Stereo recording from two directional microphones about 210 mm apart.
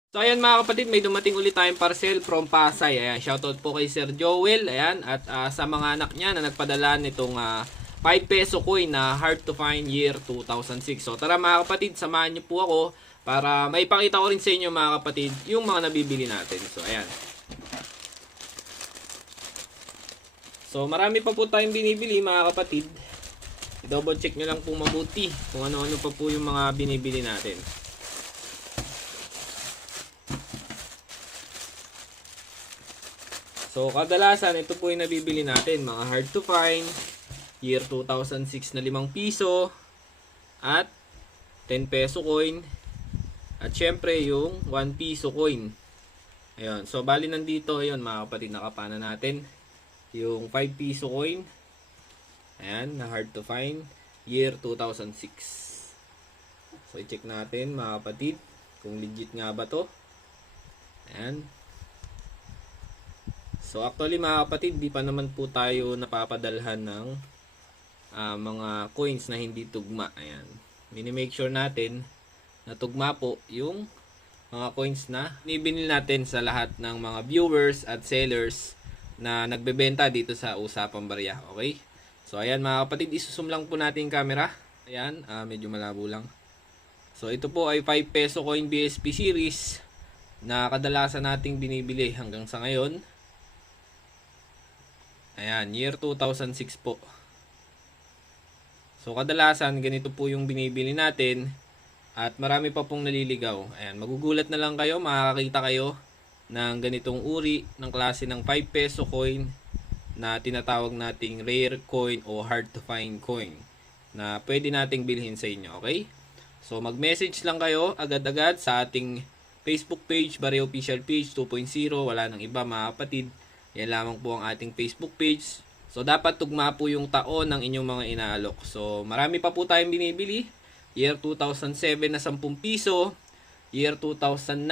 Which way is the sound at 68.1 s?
5° left (ahead or behind).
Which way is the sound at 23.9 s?
10° right (ahead or behind).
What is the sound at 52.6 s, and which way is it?
Speech, 5° right (ahead or behind).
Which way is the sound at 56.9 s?
15° right (ahead or behind).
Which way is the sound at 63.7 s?
15° right (ahead or behind).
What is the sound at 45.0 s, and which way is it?
Speech, centre (ahead or behind).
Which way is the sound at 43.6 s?
Centre (ahead or behind).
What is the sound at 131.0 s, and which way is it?
Speech, 5° right (ahead or behind).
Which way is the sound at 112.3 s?
Centre (ahead or behind).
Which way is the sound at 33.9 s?
10° right (ahead or behind).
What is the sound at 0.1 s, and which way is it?
Speech, centre (ahead or behind).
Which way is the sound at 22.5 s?
15° right (ahead or behind).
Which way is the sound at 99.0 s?
Centre (ahead or behind).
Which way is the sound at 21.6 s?
15° right (ahead or behind).